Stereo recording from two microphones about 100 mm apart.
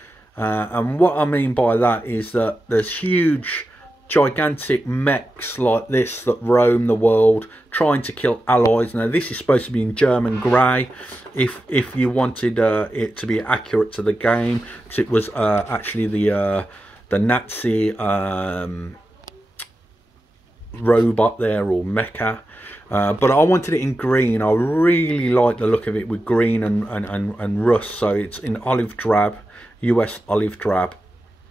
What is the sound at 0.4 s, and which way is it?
Speech, 20° left (ahead or behind).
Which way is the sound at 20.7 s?
20° left (ahead or behind).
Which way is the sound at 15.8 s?
20° left (ahead or behind).